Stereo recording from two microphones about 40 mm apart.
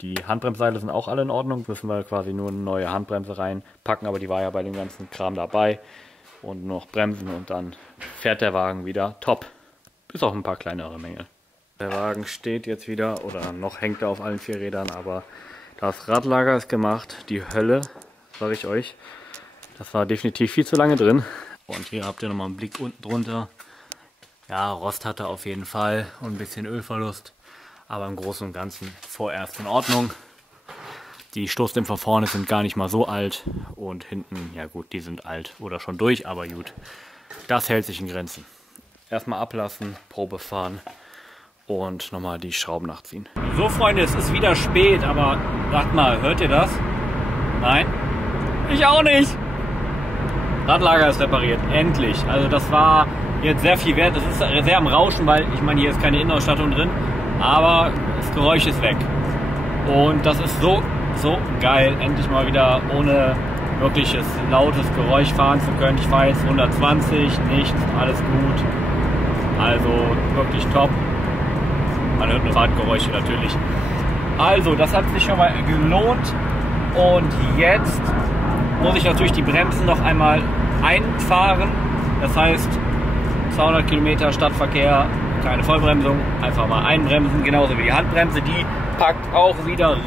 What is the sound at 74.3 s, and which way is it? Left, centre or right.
Speech, centre.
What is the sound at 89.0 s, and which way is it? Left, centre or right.
Speech, left.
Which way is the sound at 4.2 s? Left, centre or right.
Centre.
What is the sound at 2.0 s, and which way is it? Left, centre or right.
Speech, left.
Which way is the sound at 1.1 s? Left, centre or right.
Left.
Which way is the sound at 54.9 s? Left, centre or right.
Right.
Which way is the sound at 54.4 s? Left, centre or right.
Right.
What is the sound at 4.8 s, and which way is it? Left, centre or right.
Speech, centre.